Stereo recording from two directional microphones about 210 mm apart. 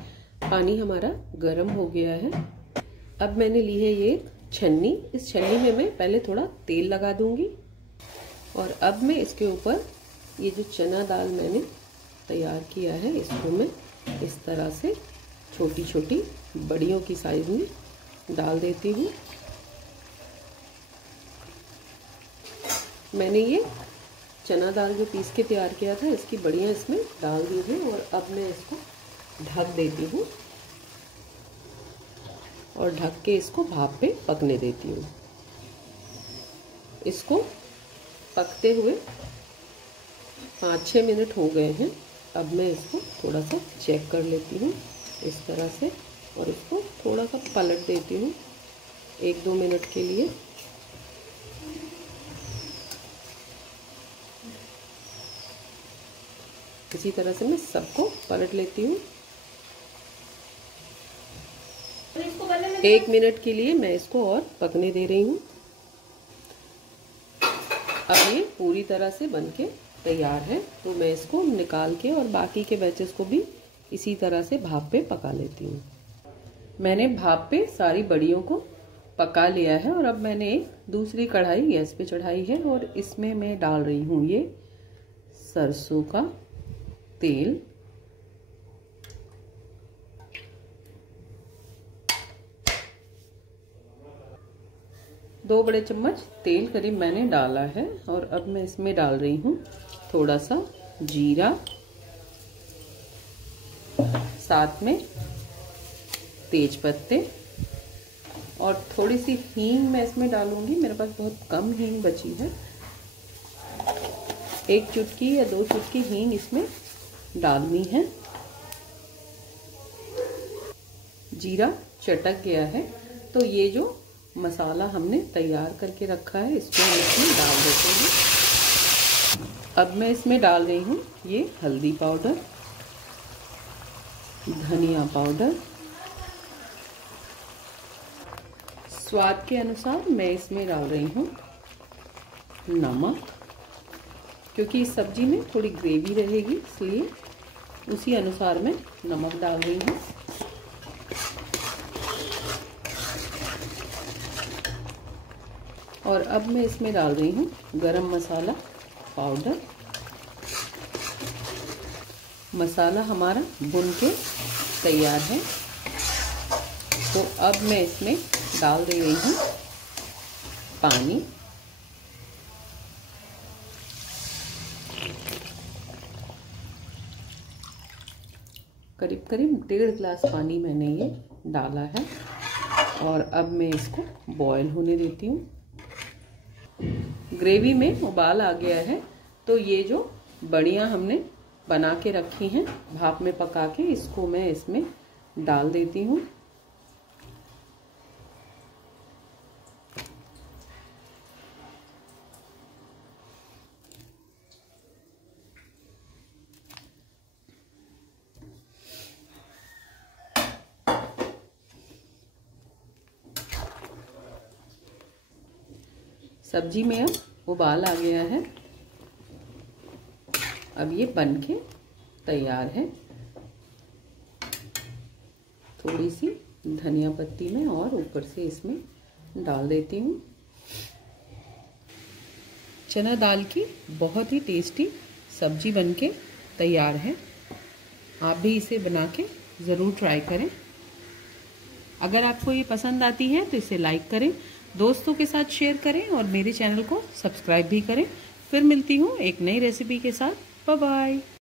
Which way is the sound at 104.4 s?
45° right (ahead or behind).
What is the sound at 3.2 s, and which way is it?
A woman's voice, 45° right (ahead or behind).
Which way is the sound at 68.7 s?
45° right (ahead or behind).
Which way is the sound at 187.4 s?
45° right (ahead or behind).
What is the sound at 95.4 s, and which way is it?
A woman's voice, 45° right (ahead or behind).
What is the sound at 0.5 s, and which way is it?
A woman's voice, 50° right (ahead or behind).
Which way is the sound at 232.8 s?
40° right (ahead or behind).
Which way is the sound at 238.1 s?
45° right (ahead or behind).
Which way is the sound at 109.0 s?
50° right (ahead or behind).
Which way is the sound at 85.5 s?
40° right (ahead or behind).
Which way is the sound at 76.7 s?
35° right (ahead or behind).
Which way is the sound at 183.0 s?
45° right (ahead or behind).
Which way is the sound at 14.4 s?
50° right (ahead or behind).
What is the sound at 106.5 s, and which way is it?
A woman's voice, 50° right (ahead or behind).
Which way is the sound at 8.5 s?
45° right (ahead or behind).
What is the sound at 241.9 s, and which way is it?
Speech, 35° right (ahead or behind).